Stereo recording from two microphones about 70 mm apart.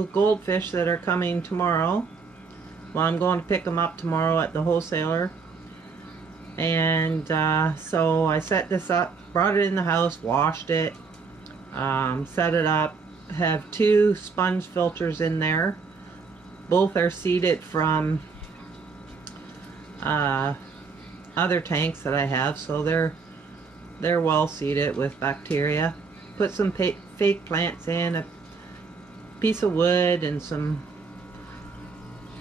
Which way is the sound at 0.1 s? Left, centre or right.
Left.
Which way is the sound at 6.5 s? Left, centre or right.
Left.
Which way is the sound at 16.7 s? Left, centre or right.
Left.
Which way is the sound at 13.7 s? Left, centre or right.
Left.